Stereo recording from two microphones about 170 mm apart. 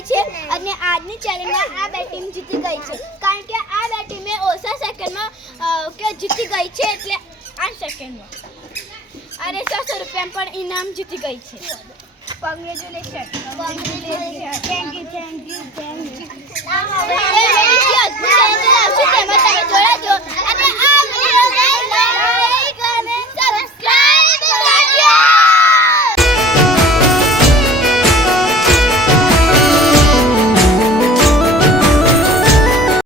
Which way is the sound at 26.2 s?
Centre (ahead or behind).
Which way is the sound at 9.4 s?
Centre (ahead or behind).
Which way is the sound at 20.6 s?
10° right (ahead or behind).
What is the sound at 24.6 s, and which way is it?
Crowd, 5° left (ahead or behind).